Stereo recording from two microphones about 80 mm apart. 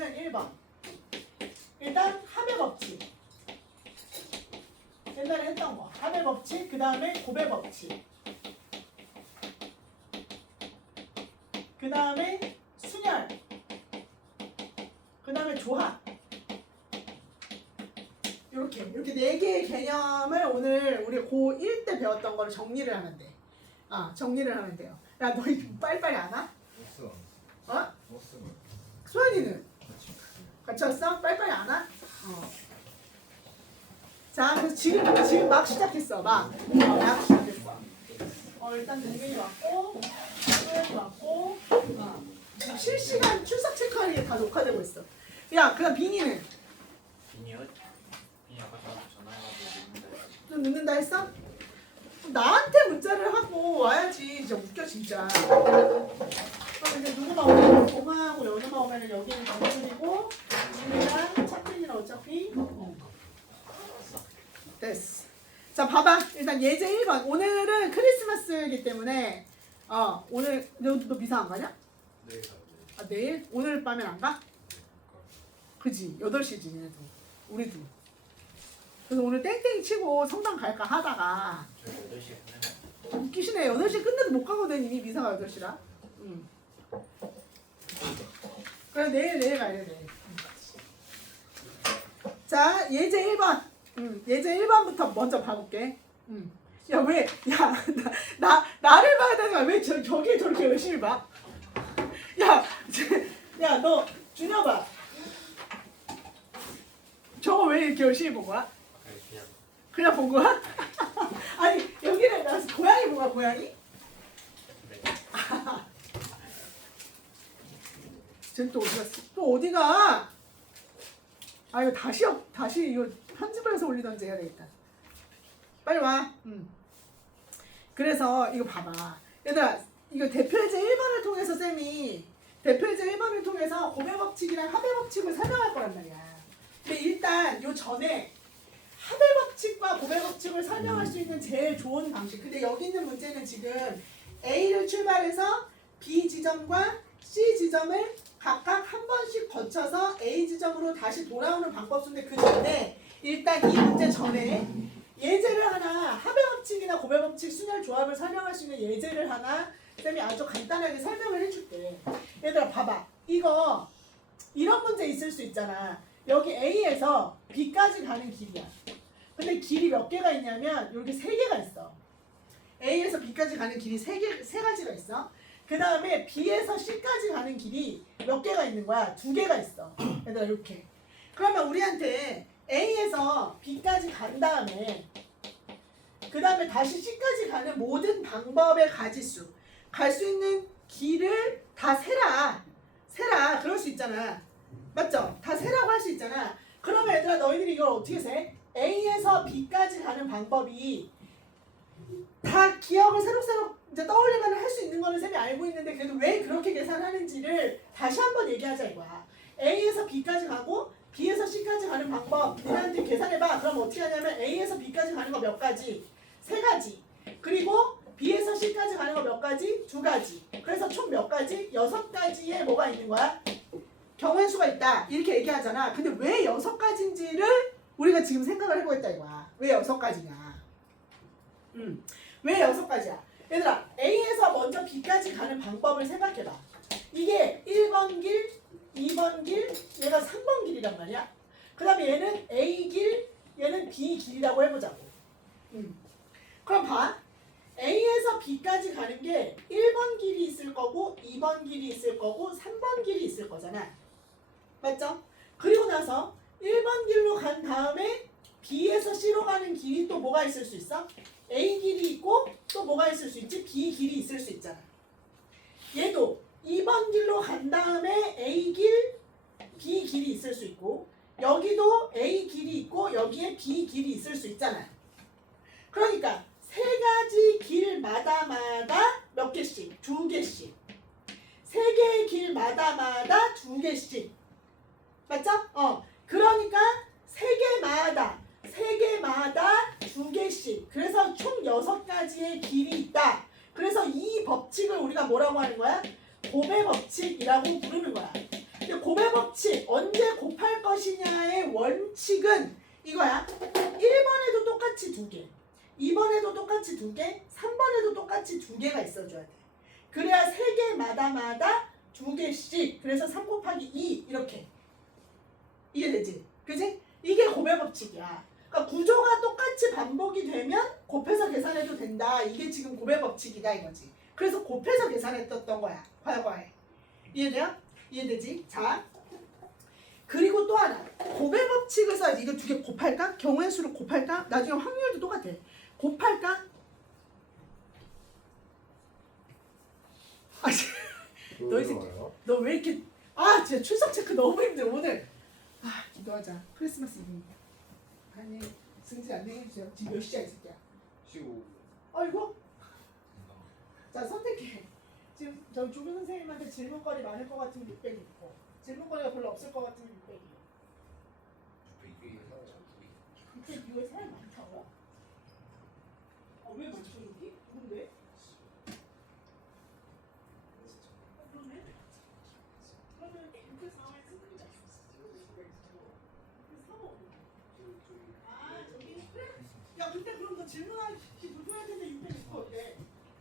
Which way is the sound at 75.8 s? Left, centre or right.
Centre.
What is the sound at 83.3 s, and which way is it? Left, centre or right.
A woman's voice, centre.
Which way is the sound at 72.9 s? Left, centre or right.
Centre.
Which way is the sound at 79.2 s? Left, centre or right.
Centre.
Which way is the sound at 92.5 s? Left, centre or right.
Right.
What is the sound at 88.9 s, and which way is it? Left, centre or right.
Speech, centre.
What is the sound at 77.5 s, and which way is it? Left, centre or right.
Speech, right.